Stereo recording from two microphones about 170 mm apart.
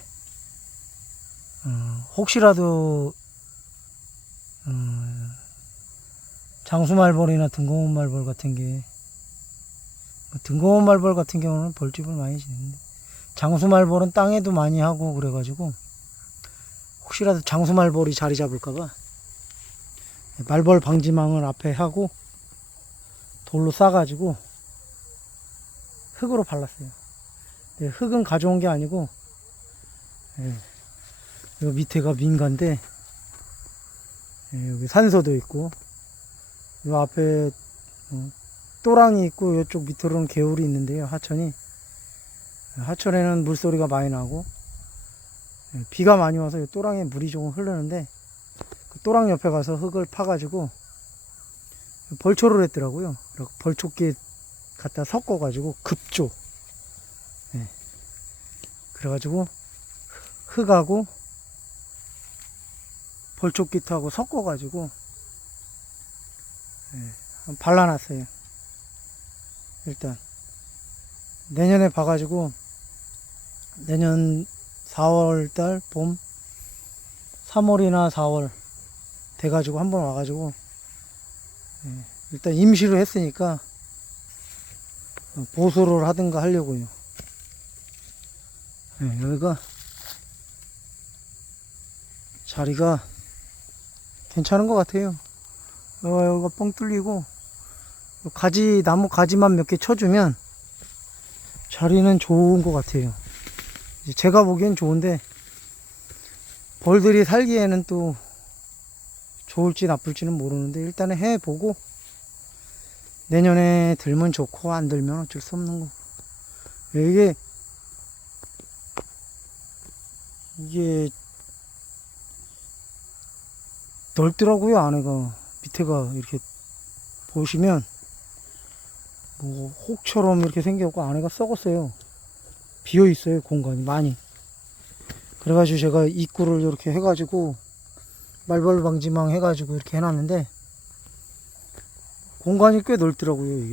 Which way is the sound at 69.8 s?
5° left (ahead or behind).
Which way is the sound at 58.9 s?
10° left (ahead or behind).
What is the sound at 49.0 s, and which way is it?
Speech, 10° left (ahead or behind).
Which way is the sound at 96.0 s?
15° left (ahead or behind).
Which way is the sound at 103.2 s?
90° left.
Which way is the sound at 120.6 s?
10° left (ahead or behind).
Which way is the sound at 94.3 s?
10° right (ahead or behind).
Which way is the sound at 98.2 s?
5° left (ahead or behind).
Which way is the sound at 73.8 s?
Centre (ahead or behind).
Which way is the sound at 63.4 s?
10° left (ahead or behind).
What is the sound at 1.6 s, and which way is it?
Speech, 5° left (ahead or behind).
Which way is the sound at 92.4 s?
5° left (ahead or behind).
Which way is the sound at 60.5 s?
10° left (ahead or behind).